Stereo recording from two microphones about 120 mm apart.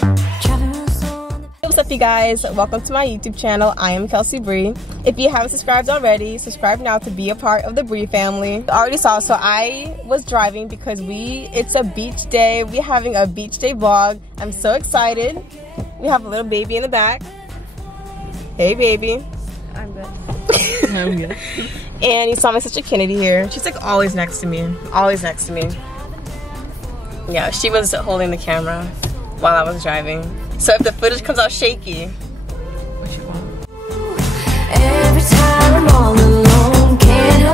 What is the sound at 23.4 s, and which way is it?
Speech, centre (ahead or behind).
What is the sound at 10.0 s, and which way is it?
A woman's voice, 40° right (ahead or behind).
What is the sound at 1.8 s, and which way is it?
A woman's voice, 45° right (ahead or behind).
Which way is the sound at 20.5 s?
15° right (ahead or behind).